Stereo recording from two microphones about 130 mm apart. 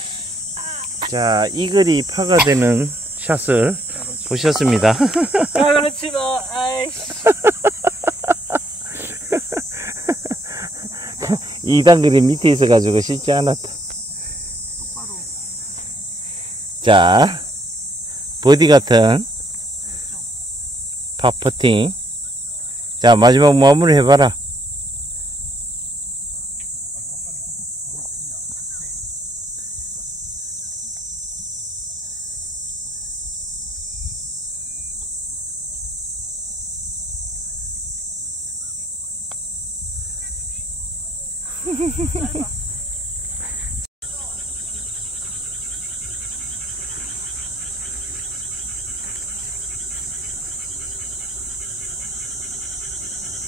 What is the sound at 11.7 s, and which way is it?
Speech, 30° right (ahead or behind).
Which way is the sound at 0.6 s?
50° right (ahead or behind).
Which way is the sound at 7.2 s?
20° right (ahead or behind).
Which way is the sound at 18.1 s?
30° right (ahead or behind).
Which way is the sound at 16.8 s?
40° right (ahead or behind).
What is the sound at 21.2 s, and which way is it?
Speech, 40° right (ahead or behind).